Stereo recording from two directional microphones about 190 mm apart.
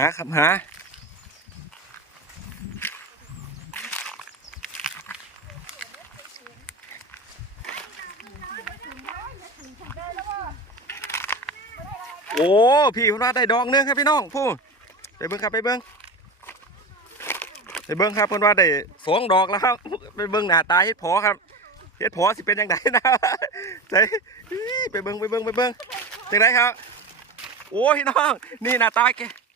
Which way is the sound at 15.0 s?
15° left (ahead or behind).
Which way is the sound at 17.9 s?
20° left (ahead or behind).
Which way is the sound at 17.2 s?
10° left (ahead or behind).